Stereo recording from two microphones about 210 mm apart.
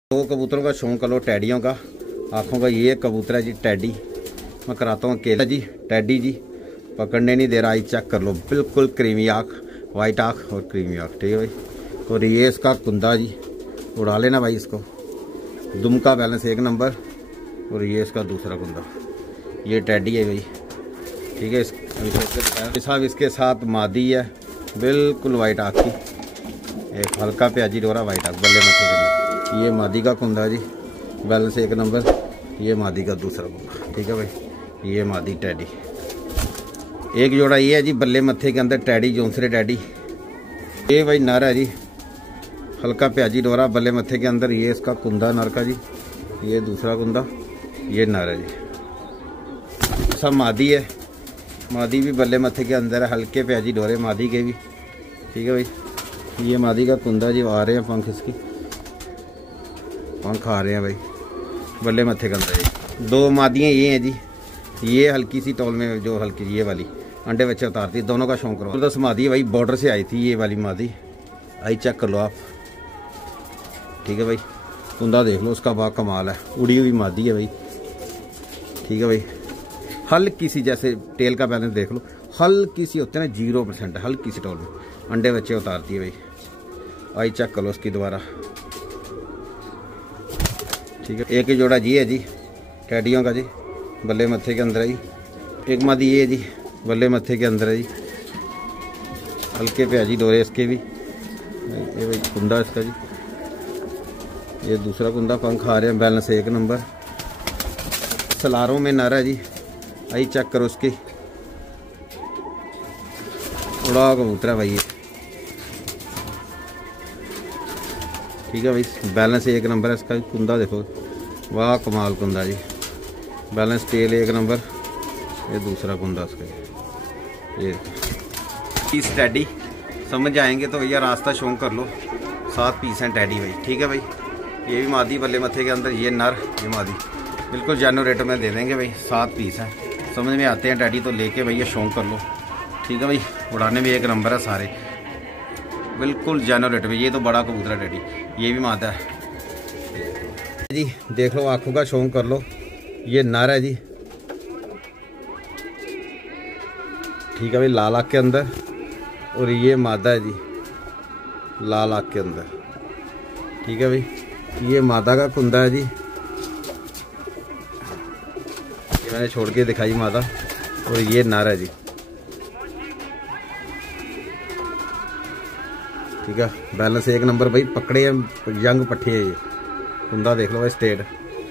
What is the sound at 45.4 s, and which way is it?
Speech, 15° left (ahead or behind).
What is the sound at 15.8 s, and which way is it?
Speech, 20° left (ahead or behind).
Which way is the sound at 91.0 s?
5° left (ahead or behind).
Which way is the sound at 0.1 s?
Centre (ahead or behind).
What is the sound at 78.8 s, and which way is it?
Speech, 15° left (ahead or behind).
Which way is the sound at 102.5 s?
5° left (ahead or behind).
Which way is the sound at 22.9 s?
5° right (ahead or behind).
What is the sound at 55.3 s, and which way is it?
Speech, 5° left (ahead or behind).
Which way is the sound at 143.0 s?
10° left (ahead or behind).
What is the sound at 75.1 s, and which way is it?
Speech, 25° left (ahead or behind).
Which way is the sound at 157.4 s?
Centre (ahead or behind).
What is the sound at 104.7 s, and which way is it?
Speech, 20° left (ahead or behind).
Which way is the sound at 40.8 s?
Centre (ahead or behind).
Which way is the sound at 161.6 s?
Centre (ahead or behind).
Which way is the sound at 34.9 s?
5° left (ahead or behind).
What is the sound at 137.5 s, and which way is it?
Speech, 10° left (ahead or behind).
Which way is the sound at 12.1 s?
15° left (ahead or behind).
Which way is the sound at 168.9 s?
5° left (ahead or behind).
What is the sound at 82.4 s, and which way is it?
Speech, 20° left (ahead or behind).